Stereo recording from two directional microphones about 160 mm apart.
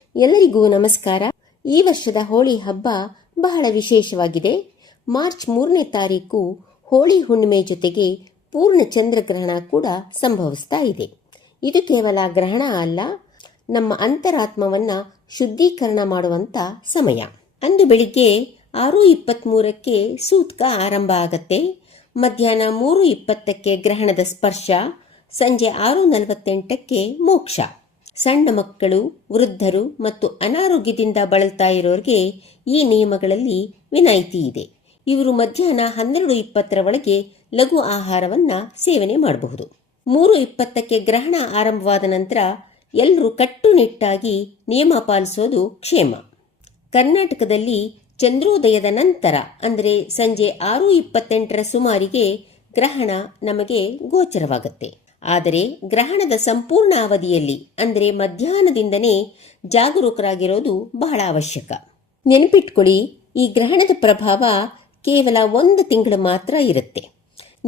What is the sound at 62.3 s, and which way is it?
A woman's voice, 30° left (ahead or behind).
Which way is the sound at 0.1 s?
25° left (ahead or behind).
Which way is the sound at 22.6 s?
35° left (ahead or behind).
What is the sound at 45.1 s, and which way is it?
A woman's voice, 40° left (ahead or behind).